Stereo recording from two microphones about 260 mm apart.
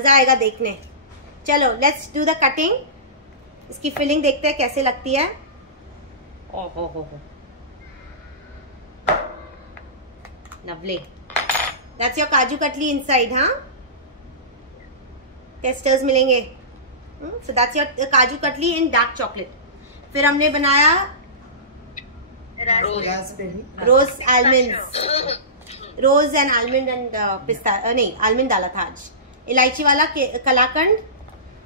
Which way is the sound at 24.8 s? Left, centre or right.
Left.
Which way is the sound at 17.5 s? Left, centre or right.
Right.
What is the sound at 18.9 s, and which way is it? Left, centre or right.
A woman's voice, right.